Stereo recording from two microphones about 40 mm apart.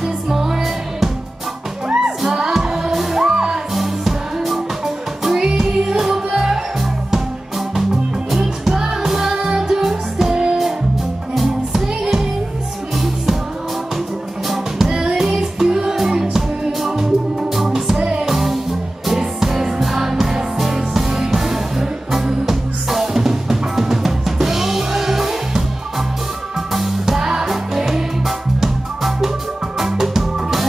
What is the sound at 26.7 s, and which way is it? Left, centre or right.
Music, centre.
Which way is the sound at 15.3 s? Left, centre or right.
Centre.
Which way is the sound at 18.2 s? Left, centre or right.
Centre.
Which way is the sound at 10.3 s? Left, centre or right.
Right.